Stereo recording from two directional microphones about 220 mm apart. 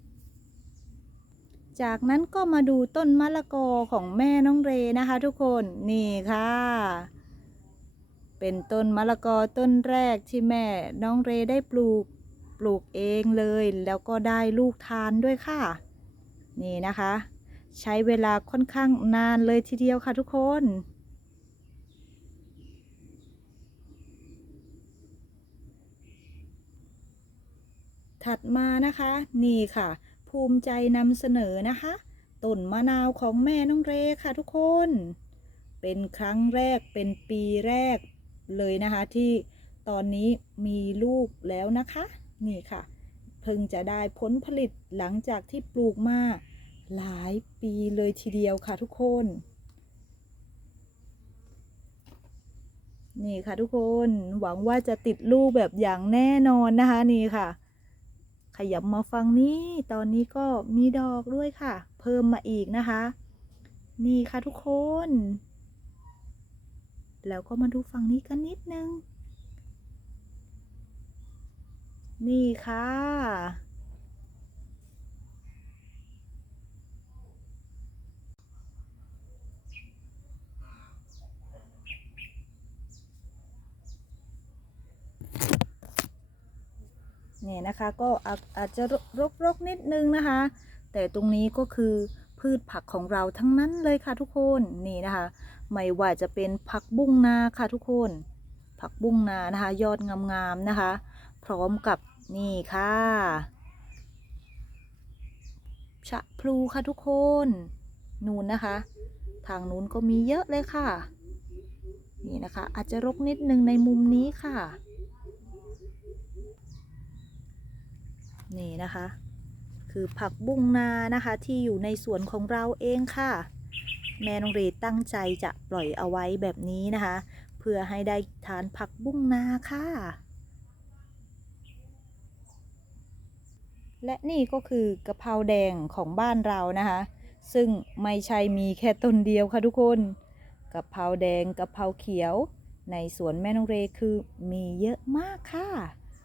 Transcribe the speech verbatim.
จากนั้นก็มาดูต้นมะละกอของแม่น้องเรนะคะทุกคนนี่ค่ะเป็นต้นมะละกอต้นแรกที่แม่น้องเรได้ปลูกปลูกเองเลยแล้วก็ได้ลูกทานด้วยค่ะนี่นะคะใช้เวลาค่อนข้างนานเลยทีเดียวค่ะทุกคนถัดมานะคะนี่ค่ะภูมิใจนำเสนอนะคะต้นมะนาวของแม่น้องเรค่ะทุกคนเป็นครั้งแรกเป็นปีแรกเลยนะคะที่ตอนนี้มีลูกแล้วนะคะนี่ค่ะเพิ่งจะได้ผลผลิตหลังจากที่ปลูกมาหลายปีเลยทีเดียวค่ะทุกคนนี่ค่ะทุกคนหวังว่าจะติดลูกแบบอย่างแน่นอนนะคะนี่ค่ะขยับมาฟังนี้ตอนนี้ก็มีดอกด้วยค่ะเพิ่มมาอีกนะคะนี่ค่ะทุกคนแล้วก็มาดูฝั่งนี้กันนิดนึงนี่ค่ะเนี่ยนะคะก็อาจจะรกๆนิดนึงนะคะแต่ตรงนี้ก็คือพืชผักของเราทั้งนั้นเลยค่ะทุกคนนี่นะคะไม่ว่าจะเป็นผักบุ้งนาค่ะทุกคนผักบุ้งนานะคะยอดงามๆนะคะพร้อมกับนี่ค่ะชะพลูค่ะทุกคนนู่นนะคะทางนู้นก็มีเยอะเลยค่ะนี่นะคะอาจจะรกนิดนึงในมุมนี้ค่ะนี่นะคะคือผักบุ้งนานะคะที่อยู่ในสวนของเราเองค่ะแม่น้องเรตั้งใจจะปล่อยเอาไว้แบบนี้นะคะเพื่อให้ได้ทานผักบุ้งนาค่ะและนี่ก็คือกะเพราแดงของบ้านเรานะคะซึ่งไม่ใช่มีแค่ต้นเดียวค่ะทุกคนกะเพราแดงกะเพราเขียวในสวนแม่น้องเรคือมีเยอะมากค่ะ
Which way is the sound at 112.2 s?
5° left (ahead or behind).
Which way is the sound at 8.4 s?
Centre (ahead or behind).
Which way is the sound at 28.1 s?
30° left (ahead or behind).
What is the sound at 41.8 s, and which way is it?
A woman's voice, 30° left (ahead or behind).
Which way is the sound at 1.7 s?
Centre (ahead or behind).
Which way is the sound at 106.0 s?
Centre (ahead or behind).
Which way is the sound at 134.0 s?
Centre (ahead or behind).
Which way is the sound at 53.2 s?
Centre (ahead or behind).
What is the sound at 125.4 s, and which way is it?
A woman's voice, centre (ahead or behind).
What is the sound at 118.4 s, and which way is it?
Speech, centre (ahead or behind).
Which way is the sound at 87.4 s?
10° left (ahead or behind).